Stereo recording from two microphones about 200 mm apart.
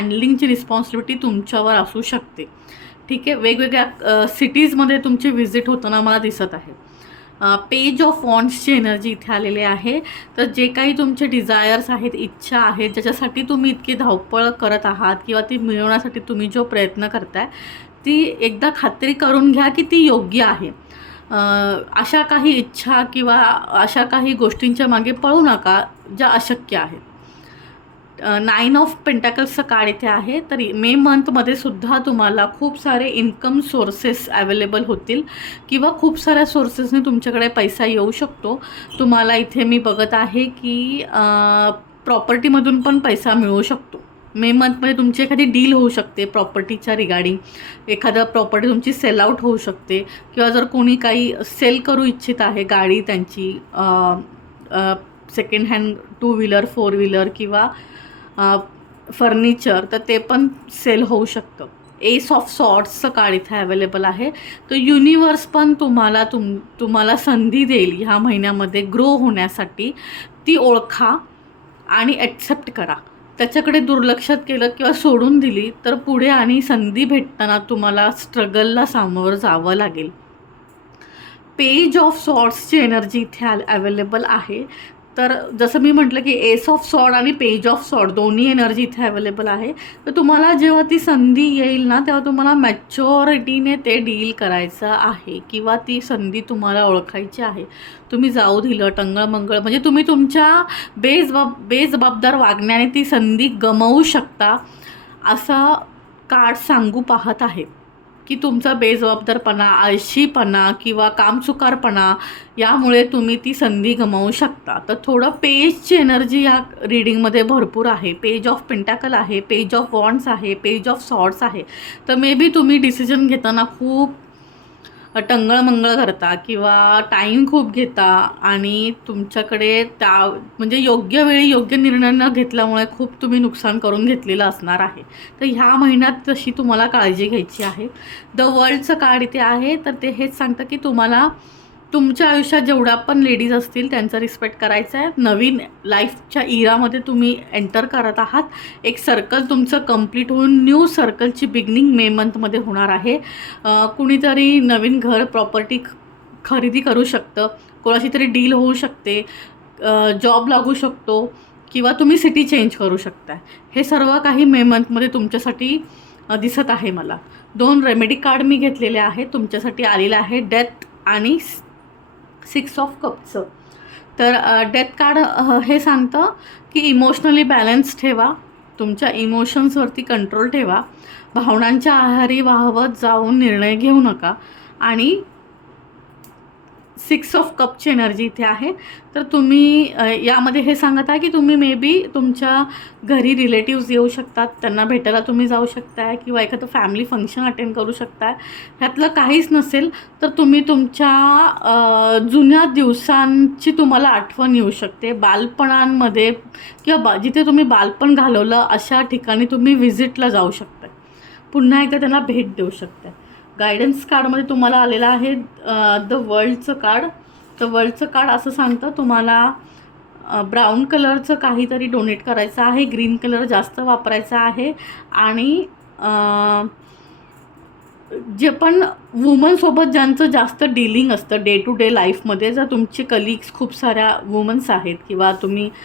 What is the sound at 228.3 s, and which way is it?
A woman's voice, 40° left (ahead or behind).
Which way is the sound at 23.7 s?
50° left (ahead or behind).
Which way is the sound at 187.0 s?
50° left (ahead or behind).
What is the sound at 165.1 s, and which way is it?
Speech, 45° left (ahead or behind).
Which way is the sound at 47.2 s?
45° left (ahead or behind).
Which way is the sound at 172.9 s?
25° left (ahead or behind).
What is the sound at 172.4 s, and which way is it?
A woman's voice, 40° left (ahead or behind).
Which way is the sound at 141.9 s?
50° left (ahead or behind).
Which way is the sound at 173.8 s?
40° left (ahead or behind).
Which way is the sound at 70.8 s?
50° left (ahead or behind).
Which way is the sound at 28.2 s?
55° left (ahead or behind).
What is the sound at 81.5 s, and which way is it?
A woman's voice, 50° left (ahead or behind).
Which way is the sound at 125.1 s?
50° left (ahead or behind).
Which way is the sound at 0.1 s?
50° left (ahead or behind).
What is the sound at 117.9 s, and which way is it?
Speech, 50° left (ahead or behind).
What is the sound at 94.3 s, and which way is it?
Speech, 45° left (ahead or behind).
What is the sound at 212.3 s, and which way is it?
A woman's voice, 35° left (ahead or behind).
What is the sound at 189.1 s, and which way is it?
A woman's voice, 45° left (ahead or behind).